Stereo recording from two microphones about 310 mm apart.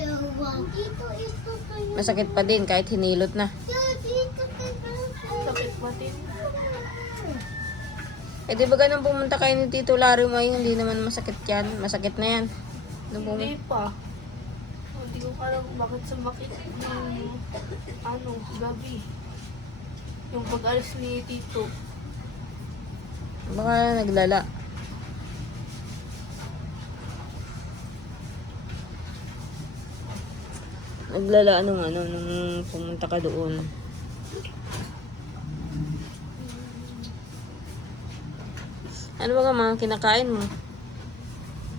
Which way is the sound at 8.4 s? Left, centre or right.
Centre.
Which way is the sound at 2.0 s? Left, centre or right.
Centre.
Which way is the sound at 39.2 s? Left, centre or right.
Centre.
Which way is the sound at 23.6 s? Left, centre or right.
Centre.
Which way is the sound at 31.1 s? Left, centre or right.
Centre.